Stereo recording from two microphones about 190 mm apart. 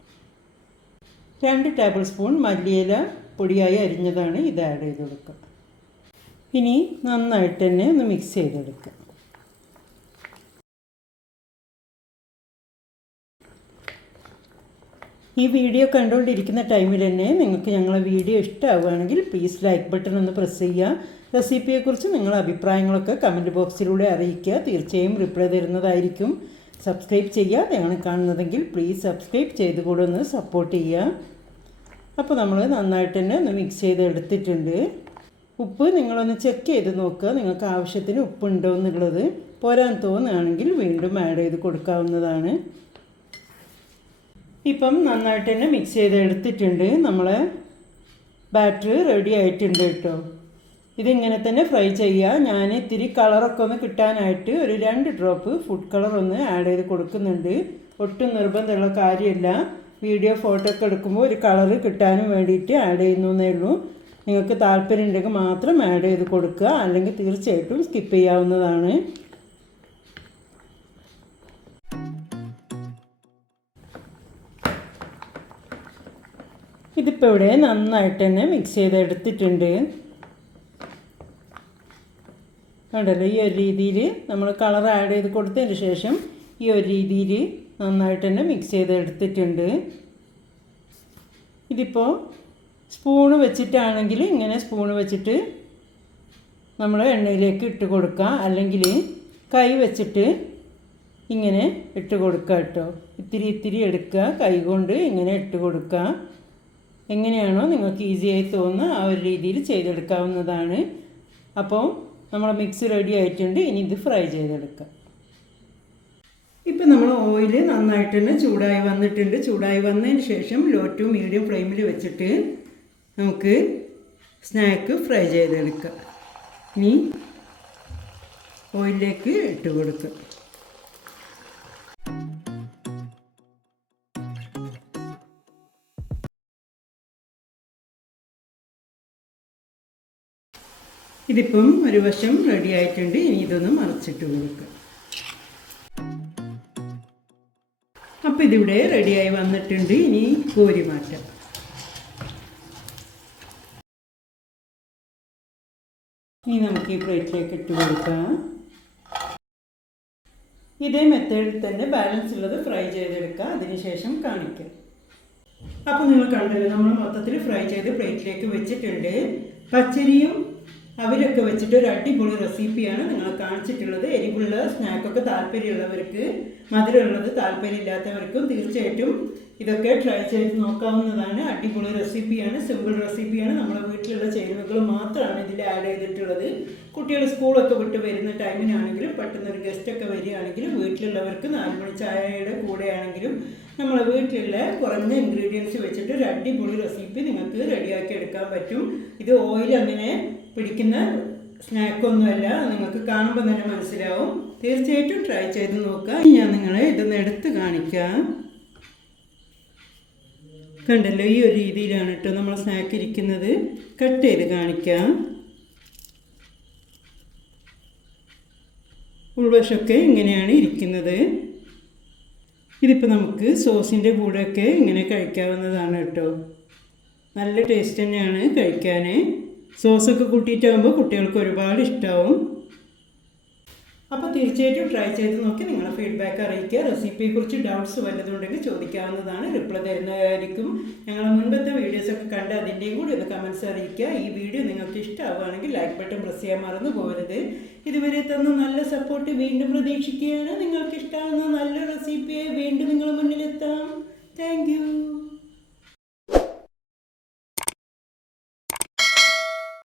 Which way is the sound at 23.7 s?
25° left (ahead or behind).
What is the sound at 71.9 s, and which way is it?
Music, centre (ahead or behind).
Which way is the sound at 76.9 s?
25° left (ahead or behind).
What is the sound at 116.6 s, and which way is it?
A woman's voice, 60° left (ahead or behind).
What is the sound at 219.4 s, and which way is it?
Speech, 45° left (ahead or behind).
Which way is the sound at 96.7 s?
30° left (ahead or behind).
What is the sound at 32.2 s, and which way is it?
A woman's voice, 25° left (ahead or behind).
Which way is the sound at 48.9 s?
30° left (ahead or behind).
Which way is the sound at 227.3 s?
45° left (ahead or behind).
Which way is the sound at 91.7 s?
30° left (ahead or behind).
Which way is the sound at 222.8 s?
45° left (ahead or behind).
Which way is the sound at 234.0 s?
25° left (ahead or behind).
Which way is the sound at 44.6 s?
40° left (ahead or behind).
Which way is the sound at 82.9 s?
30° left (ahead or behind).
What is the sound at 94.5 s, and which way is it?
A woman's voice, 30° left (ahead or behind).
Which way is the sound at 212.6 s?
45° left (ahead or behind).